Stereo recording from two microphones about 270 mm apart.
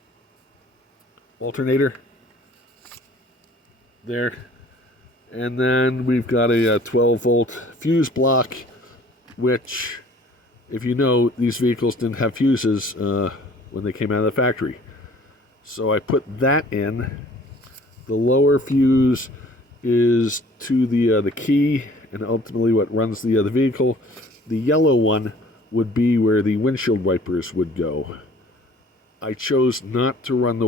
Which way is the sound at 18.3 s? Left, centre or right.
Left.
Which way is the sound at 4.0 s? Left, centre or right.
Left.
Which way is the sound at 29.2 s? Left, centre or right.
Left.